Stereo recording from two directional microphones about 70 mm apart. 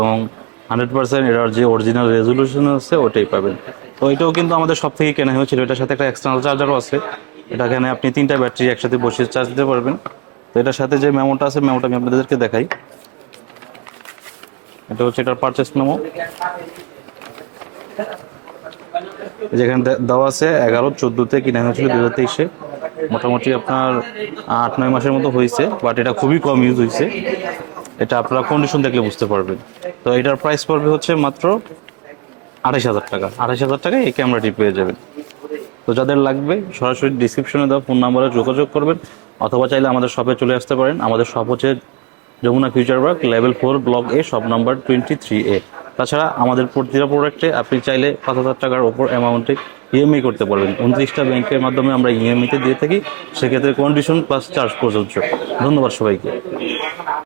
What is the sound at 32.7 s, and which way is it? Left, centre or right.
Speech, right.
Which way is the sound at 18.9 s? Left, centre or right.
Right.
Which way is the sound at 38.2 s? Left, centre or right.
Right.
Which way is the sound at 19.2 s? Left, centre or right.
Right.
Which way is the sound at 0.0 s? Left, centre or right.
Right.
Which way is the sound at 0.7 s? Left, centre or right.
Right.